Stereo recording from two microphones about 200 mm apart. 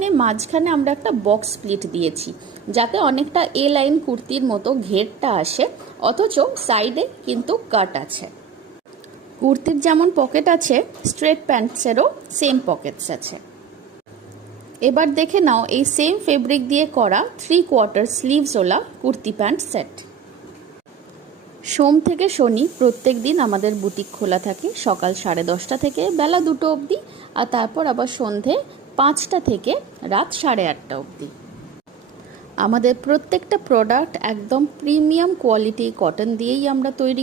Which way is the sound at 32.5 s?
40° right (ahead or behind).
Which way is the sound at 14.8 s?
40° right (ahead or behind).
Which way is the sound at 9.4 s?
40° right (ahead or behind).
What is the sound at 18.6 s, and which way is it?
A woman's voice, 35° right (ahead or behind).